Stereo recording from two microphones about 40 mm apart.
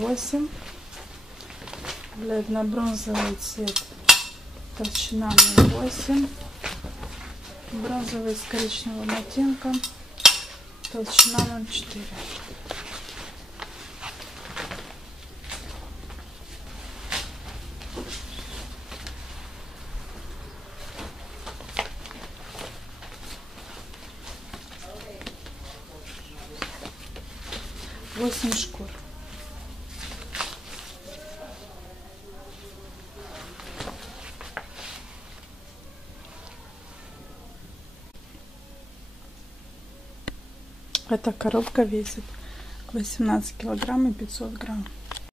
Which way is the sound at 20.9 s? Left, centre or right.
Centre.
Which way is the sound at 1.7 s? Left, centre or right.
Centre.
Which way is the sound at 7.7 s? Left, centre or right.
Centre.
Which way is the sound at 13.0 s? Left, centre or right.
Centre.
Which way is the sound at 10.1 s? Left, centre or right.
Centre.